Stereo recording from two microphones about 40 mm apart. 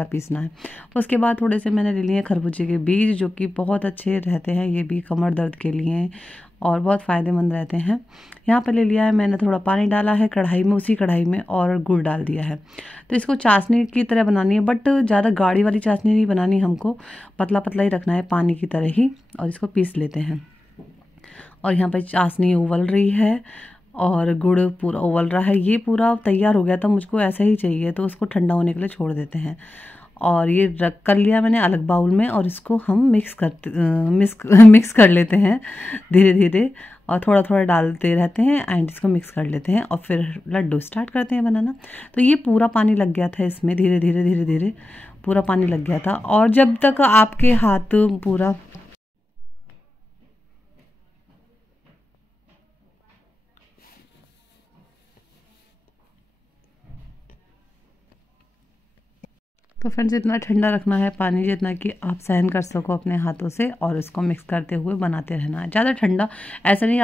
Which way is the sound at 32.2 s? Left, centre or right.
Left.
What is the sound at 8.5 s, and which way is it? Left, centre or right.
Speech, left.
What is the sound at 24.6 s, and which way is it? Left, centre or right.
Speech, left.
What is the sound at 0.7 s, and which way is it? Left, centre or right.
Speech, left.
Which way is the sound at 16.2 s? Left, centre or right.
Centre.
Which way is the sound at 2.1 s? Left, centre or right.
Left.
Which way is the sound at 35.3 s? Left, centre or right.
Left.